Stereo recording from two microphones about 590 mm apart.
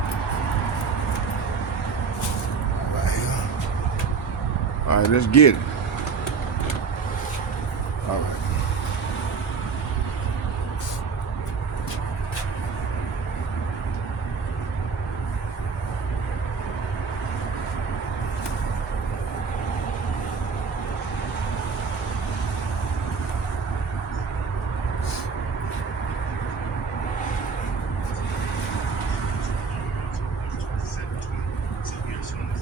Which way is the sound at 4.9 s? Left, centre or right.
Left.